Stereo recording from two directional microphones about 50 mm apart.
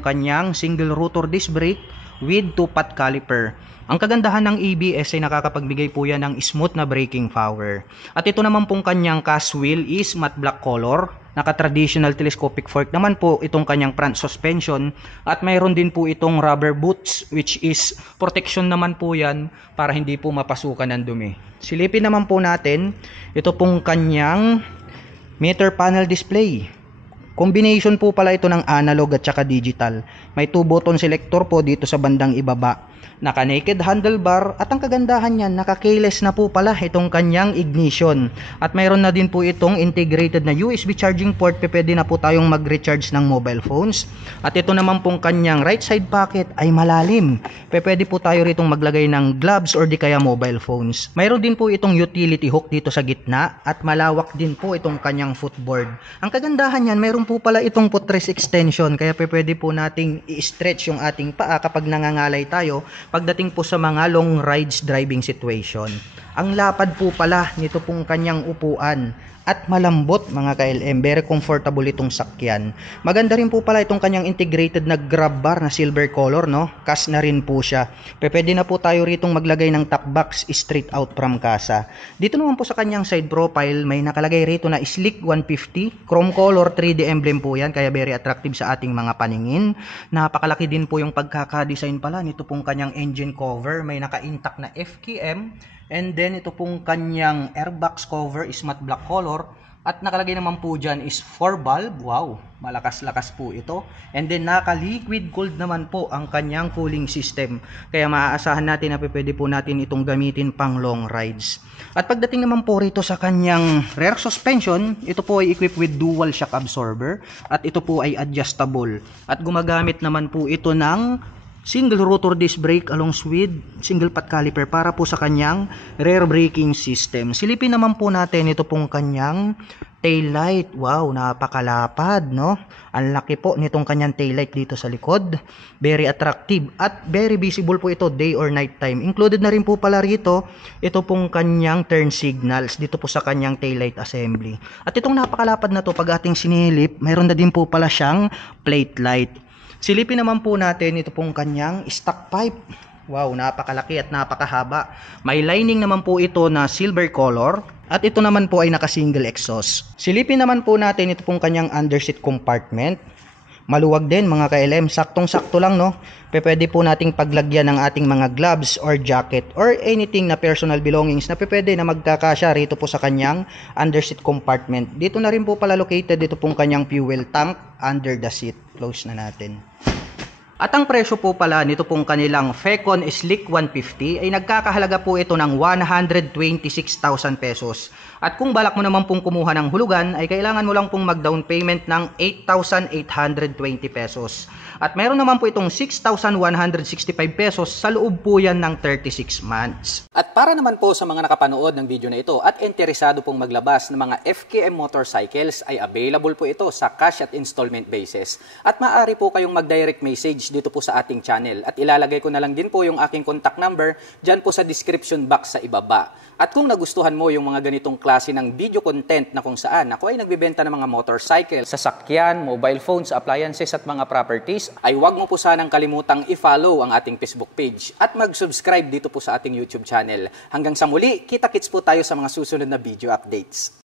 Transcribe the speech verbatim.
kanyang single rotor disc brake with two-pot caliper. Ang kagandahan ng A B S ay nakakapagbigay po yan ng smooth na braking power. At ito naman pong kanyang cast wheel is matte black color. Naka-traditional telescopic fork naman po itong kanyang front suspension. At mayroon din po itong rubber boots, which is protection naman po yan para hindi po mapasukan ng dumi. Silipin naman po natin ito pong kanyang meter panel display. Combination po pala ito ng analog at saka digital. May two button selector po dito sa bandang ibaba. Naka naked handlebar at ang kagandahan niyan, naka keyless na po pala itong kanyang ignition. At mayroon na din po itong integrated na U S B charging port. Pwede na po tayong mag-recharge ng mobile phones. At ito naman pong kanyang right side pocket ay malalim. Pwede po tayo ritong maglagay ng gloves or di kaya mobile phones. Mayroon din po itong utility hook dito sa gitna at malawak din po itong kanyang footboard. Ang kagandahan niyan, mayroon po pala itong footrest extension, kaya pwede po nating i-stretch yung ating paa kapag nangangalay tayo pagdating po sa mga long rides driving situation. Ang lapad po pala nito pong kanyang upuan at malambot mga ka-L M, very comfortable itong sakyan. Maganda rin po pala itong kanyang integrated na grab bar na silver color, no? Cast na rin po siya. Pwede na po tayo ritong maglagay ng top box straight out from casa. Dito naman po sa kanyang side profile, may nakalagay rito na Slick one fifty, chrome color, three D emblem po yan, kaya very attractive sa ating mga paningin. Napakalaki din po yung pagkaka-design pala nito pong kanyang engine cover, may naka-intact na F K M. And then ito pong kanyang airbox cover is matte black color. At nakalagay naman po dyan is four valve. Wow, malakas-lakas po ito. And then naka-liquid cooled naman po ang kanyang cooling system. Kaya maaasahan natin na pwede po natin itong gamitin pang long rides. At pagdating naman po rito sa kanyang rear suspension, ito po ay equipped with dual shock absorber. At ito po ay adjustable. At gumagamit naman po ito ng single rotor disc brake along with single pot caliper para po sa kanyang rear braking system. Silipin naman po natin ito pong kanyang tail light. Wow, napakalapad, no? Ang laki po nitong kanyang tail light dito sa likod. Very attractive at very visible po ito day or night time. Included na rin po pala rito ito pong kanyang turn signals dito po sa kanyang tail light assembly. At itong napakalapad na to, pag ating sinilip, mayroon na din po pala siyang plate light. Silipin naman po natin ito pong kanyang stock pipe. Wow, napakalaki at napakahaba. May lining naman po ito na silver color. At ito naman po ay naka-single exhaust. Silipin naman po natin ito pong kanyang underseat compartment. Maluwag din mga ka-L M. Saktong-sakto lang, no? Pwede po nating paglagyan ng ating mga gloves or jacket or anything na personal belongings na pwede na magkakasya rito po sa kanyang underseat compartment. Dito na rin po pala located ito pong kanyang fuel tank under the seat. Close na natin. At ang presyo po pala nito pong kanilang Fecon Slick one fifty ay nagkakahalaga po ito ng one hundred twenty-six thousand pesos. At kung balak mo naman pong kumuha ng hulugan ay kailangan mo lang pong mag-down payment ng eight thousand eight hundred twenty pesos. At meron naman po itong six thousand one hundred sixty-five pesos sa loob po yan ng thirty-six months. At para naman po sa mga nakapanood ng video na ito at interesado pong maglabas ng mga F K M motorcycles ay available po ito sa cash at installment basis. At maaari po kayong mag-direct message dito po sa ating channel. At ilalagay ko na lang din po yung aking contact number dyan po sa description box sa ibaba. At kung nagustuhan mo yung mga ganitong klase ng video content na kung saan ako ay nagbibenta ng mga motorcycle, sasakyan, mobile phones, appliances at mga properties, ay huwag mo po sanang kalimutang i-follow ang ating Facebook page at mag-subscribe dito po sa ating YouTube channel. Hanggang sa muli, kita-kits po tayo sa mga susunod na video updates.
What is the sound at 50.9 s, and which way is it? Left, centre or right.
Speech, centre.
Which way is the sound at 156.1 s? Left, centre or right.
Centre.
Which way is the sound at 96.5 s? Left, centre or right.
Right.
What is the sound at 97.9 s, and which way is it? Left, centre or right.
Speech, centre.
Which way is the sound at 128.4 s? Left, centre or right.
Left.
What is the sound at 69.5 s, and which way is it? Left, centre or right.
Speech, centre.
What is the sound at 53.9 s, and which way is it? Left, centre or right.
Speech, right.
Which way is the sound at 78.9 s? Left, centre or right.
Centre.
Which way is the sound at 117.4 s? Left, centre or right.
Centre.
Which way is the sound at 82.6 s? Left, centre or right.
Centre.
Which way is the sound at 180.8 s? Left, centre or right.
Right.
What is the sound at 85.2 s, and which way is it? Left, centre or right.
A man's voice, centre.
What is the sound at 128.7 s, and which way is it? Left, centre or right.
A man's voice, centre.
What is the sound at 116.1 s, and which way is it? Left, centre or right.
A man's voice, right.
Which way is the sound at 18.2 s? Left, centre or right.
Centre.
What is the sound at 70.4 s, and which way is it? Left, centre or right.
A man's voice, centre.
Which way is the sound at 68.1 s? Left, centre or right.
Right.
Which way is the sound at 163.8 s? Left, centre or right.
Centre.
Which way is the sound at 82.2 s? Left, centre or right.
Centre.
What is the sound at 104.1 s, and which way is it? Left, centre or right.
Speech, right.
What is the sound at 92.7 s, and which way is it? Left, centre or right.
A man's voice, right.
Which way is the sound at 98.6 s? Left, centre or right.
Right.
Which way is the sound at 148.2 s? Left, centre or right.
Centre.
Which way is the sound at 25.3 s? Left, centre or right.
Centre.